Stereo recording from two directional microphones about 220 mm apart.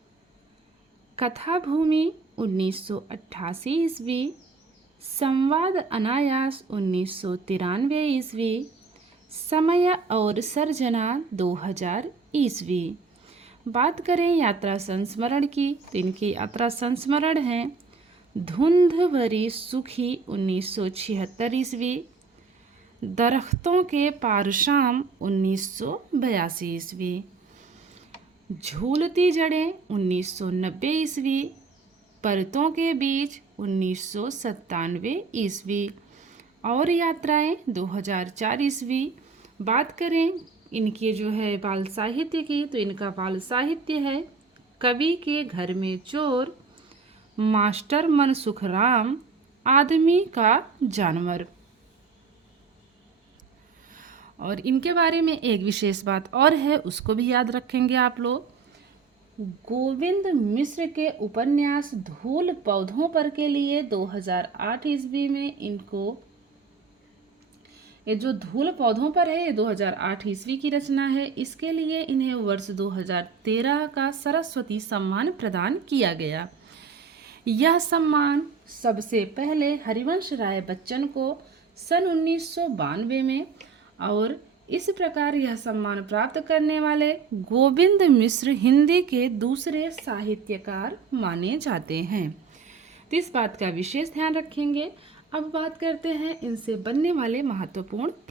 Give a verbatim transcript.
कथाभूमि उन्नीस सौ अट्ठासी ईस्वी, संवाद अनायास उन्नीस सौ तिरानवे ईस्वी, समय और सर्जना दो हज़ार ईस्वी। बात करें यात्रा संस्मरण की तो इनके यात्रा संस्मरण हैं धुंध भरी सुखी उन्नीस सौ छिहत्तर ईस्वी, दरख्तों के पारशाम उन्नीस सौ बयासी ईस्वी, झूलती जड़ें उन्नीस सौ नब्बे ईस्वी, परतों के बीच उन्नीस सौ सत्तानवे ईस्वी और यात्राएं दो हज़ार चार ईस्वी। बात करें इनके जो है बाल साहित्य की तो इनका बाल साहित्य है कवि के घर में चोर, मास्टर मनसुख राम, आदमी का जानवर। और इनके बारे में एक विशेष बात और है, उसको भी याद रखेंगे आप लोग। गोविंद मिश्र के उपन्यास धूल पौधों पर के लिए दो हज़ार आठ ईस्वी में इनको, ये जो धूल पौधों पर है ये दो हज़ार आठ ईस्वी की रचना है। इसके लिए इन्हें वर्ष दो हज़ार तेरह का सरस्वती सम्मान प्रदान किया गया। यह सम्मान सबसे पहले हरिवंश राय बच्चन को सन उन्नीस सौ बानवे में और इस प्रकार यह सम्मान प्राप्त करने वाले गोविंद मिश्र हिंदी के दूसरे साहित्यकार माने जाते हैं। तो इस बात का विशेष ध्यान रखेंगे। अब बात करते हैं इनसे बनने वाले महत्वपूर्ण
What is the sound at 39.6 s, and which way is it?
Speech, 30° right (ahead or behind).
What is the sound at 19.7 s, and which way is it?
Speech, 25° right (ahead or behind).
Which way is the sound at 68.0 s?
45° right (ahead or behind).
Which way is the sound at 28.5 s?
30° right (ahead or behind).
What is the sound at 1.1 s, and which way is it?
A woman's voice, 25° right (ahead or behind).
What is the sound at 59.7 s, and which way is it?
Speech, 35° right (ahead or behind).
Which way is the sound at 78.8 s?
40° right (ahead or behind).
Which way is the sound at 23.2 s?
35° right (ahead or behind).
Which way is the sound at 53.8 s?
35° right (ahead or behind).